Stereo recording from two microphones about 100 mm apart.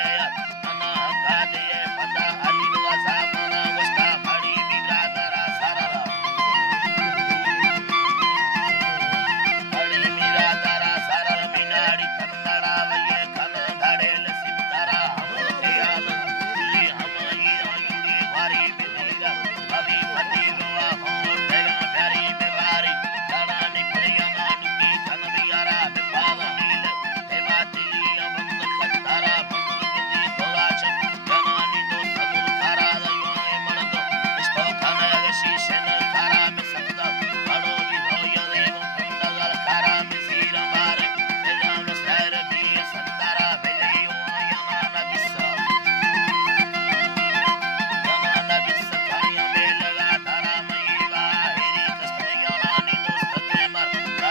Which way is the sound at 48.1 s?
30° right (ahead or behind).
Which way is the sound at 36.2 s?
35° right (ahead or behind).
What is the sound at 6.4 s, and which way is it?
Music, 25° right (ahead or behind).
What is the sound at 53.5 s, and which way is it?
Bagpipes, 35° right (ahead or behind).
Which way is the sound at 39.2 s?
35° right (ahead or behind).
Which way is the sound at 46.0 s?
10° right (ahead or behind).